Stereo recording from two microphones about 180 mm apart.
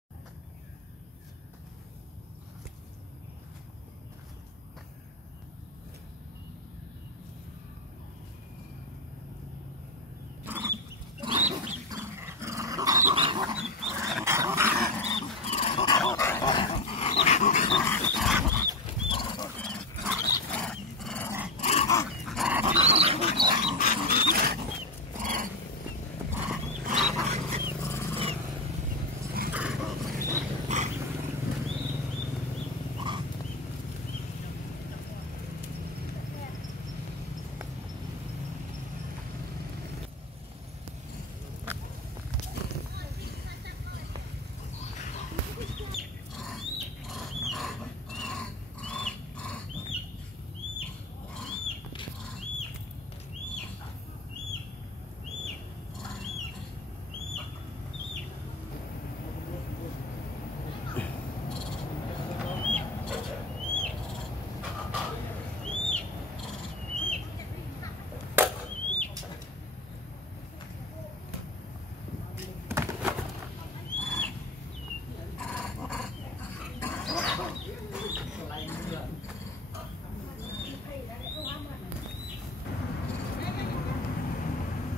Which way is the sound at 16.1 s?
15° left (ahead or behind).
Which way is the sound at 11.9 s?
15° right (ahead or behind).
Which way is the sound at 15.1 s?
35° left (ahead or behind).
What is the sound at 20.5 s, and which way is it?
Wild animals, 5° left (ahead or behind).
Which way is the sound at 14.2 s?
15° right (ahead or behind).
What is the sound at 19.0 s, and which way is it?
Wild animals, 30° left (ahead or behind).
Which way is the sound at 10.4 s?
10° right (ahead or behind).